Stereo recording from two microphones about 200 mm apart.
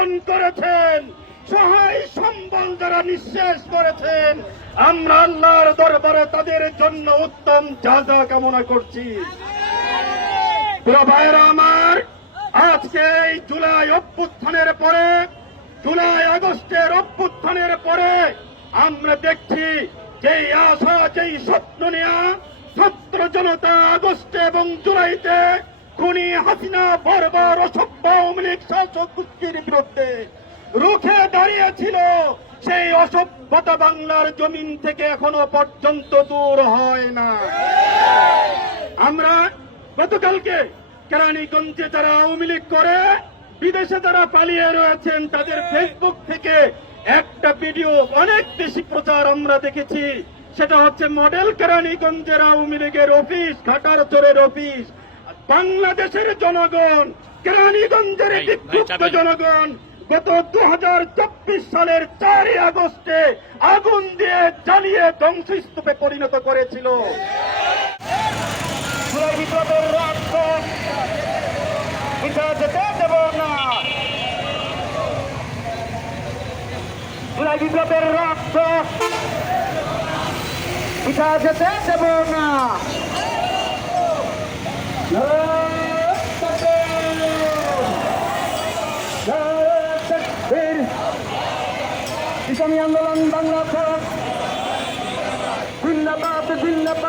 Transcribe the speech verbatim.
করেছেন, সহায় সম্বল যারা নিঃশেষ করেছেন, আমরা আল্লাহর দরবারে তাদের জন্য উত্তম জাযা কামনা করছি। প্রিয় ভাইরা আমার, আজকে এই জুলাই অভ্যুত্থানের পরে, জুলাই আগস্টের অভ্যুত্থানের পরে আমরা দেখছি যেই আশা, যেই স্বপ্ন নেয়া ছাত্র জনতা আগস্টে এবং জুলাইতে খুনি হাসিনা বর্বর অসভ্য আওয়ামী লীগ শাসক গোষ্ঠীর বিরুদ্ধে রুখে দাঁড়িয়েছিল, সেই অসভ্যতা বাংলার জমিন থেকে এখনো পর্যন্ত দূর হয় না। আমরা গতকালকে কেরানীগঞ্জে যারা আওয়ামী লীগ করে বিদেশে যারা পালিয়ে রয়েছেন তাদের ফেসবুক থেকে একটা ভিডিও অনেক বেশি প্রচার আমরা দেখেছি। সেটা হচ্ছে মডেল কেরানীগঞ্জের আওয়ামী লীগের অফিস, ঘাটারচরের অফিস। বাংলাদেশের জনগণ, কেরানীগঞ্জের বিক্ষুব্ধ জনগণ গত দু হাজার চব্বিশ সালের চারই আগস্টে আগুন দিয়ে জ্বালিয়ে ধ্বংসস্তূপে পরিণত করেছিল। বিপ্লবের রক্ত বিচার যেতে দেব না, জুলাই বিপ্লবের রক্ত বিচার যেতে দেব না। ইসলামী আন্দোলন বাংলাদেশ জিন্দাবাদ জিন্দাবাদ।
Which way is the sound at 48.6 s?
55° right (ahead or behind).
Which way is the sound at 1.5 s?
50° right (ahead or behind).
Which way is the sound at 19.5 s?
55° right (ahead or behind).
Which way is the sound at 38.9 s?
55° right (ahead or behind).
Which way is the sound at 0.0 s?
50° right (ahead or behind).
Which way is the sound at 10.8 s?
50° right (ahead or behind).